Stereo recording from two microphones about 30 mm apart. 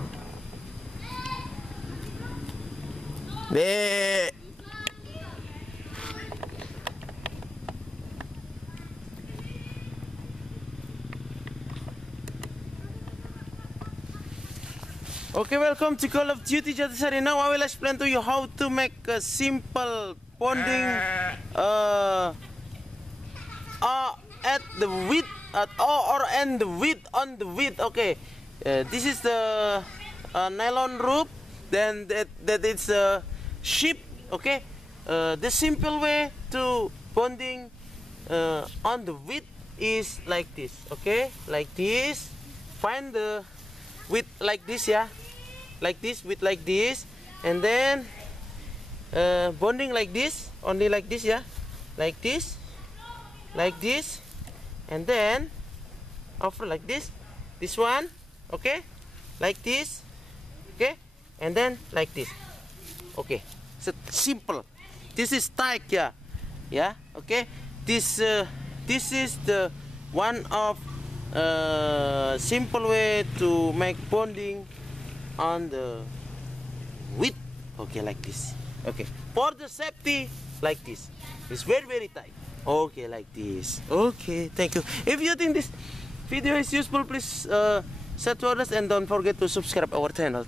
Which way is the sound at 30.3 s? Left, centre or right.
Centre.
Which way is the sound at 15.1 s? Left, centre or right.
Right.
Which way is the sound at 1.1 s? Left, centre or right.
Centre.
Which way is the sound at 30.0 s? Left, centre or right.
Centre.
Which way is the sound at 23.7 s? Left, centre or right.
Centre.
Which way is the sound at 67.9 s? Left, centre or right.
Centre.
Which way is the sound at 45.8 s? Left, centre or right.
Centre.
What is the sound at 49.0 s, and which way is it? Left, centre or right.
Speech, centre.